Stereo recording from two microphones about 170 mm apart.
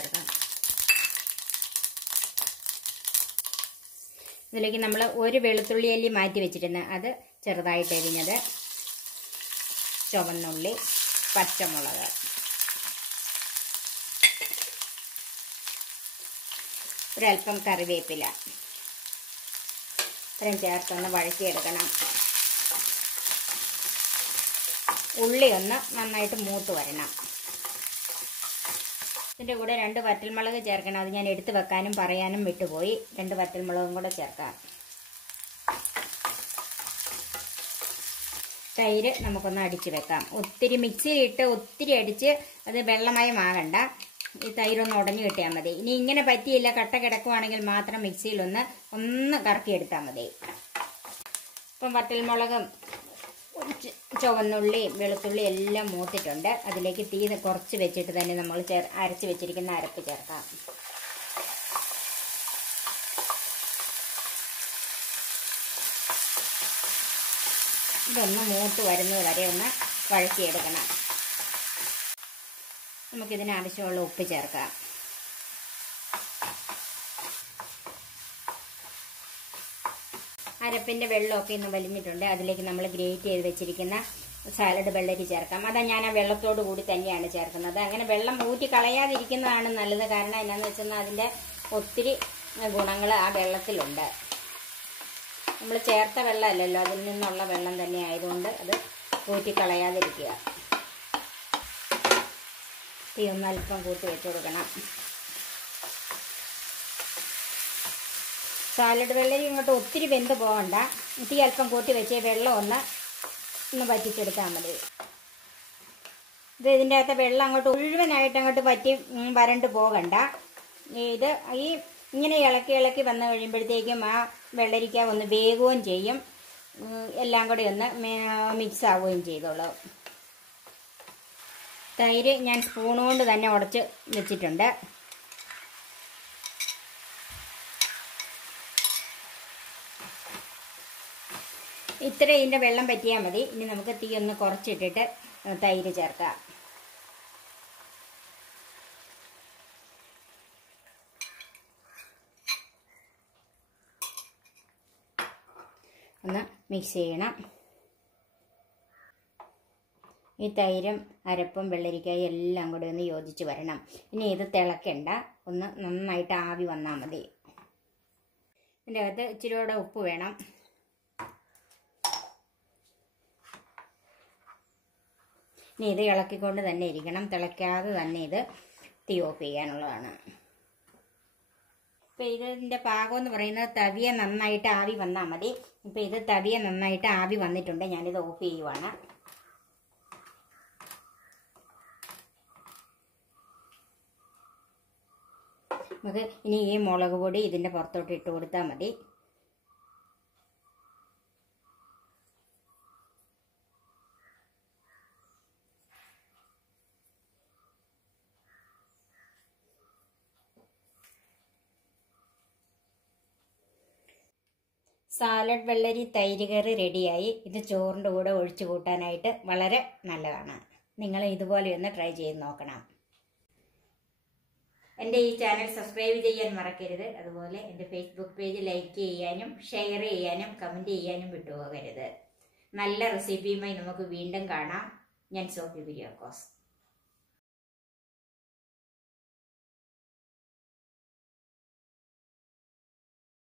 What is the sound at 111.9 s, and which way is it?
A woman's voice, 40° left (ahead or behind).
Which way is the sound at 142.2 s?
50° left (ahead or behind).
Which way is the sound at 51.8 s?
45° left (ahead or behind).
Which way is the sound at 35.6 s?
5° right (ahead or behind).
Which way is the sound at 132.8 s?
40° left (ahead or behind).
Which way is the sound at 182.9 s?
50° left (ahead or behind).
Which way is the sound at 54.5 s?
45° left (ahead or behind).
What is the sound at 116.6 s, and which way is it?
A woman's voice, 35° left (ahead or behind).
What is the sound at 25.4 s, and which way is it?
A woman's voice, 45° left (ahead or behind).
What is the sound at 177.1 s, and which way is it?
A woman's voice, 45° left (ahead or behind).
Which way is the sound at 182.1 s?
30° left (ahead or behind).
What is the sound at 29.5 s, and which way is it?
A woman's voice, 50° left (ahead or behind).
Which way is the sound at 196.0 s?
50° left (ahead or behind).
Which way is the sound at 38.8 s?
60° left (ahead or behind).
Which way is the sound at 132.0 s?
55° left (ahead or behind).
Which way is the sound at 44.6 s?
55° left (ahead or behind).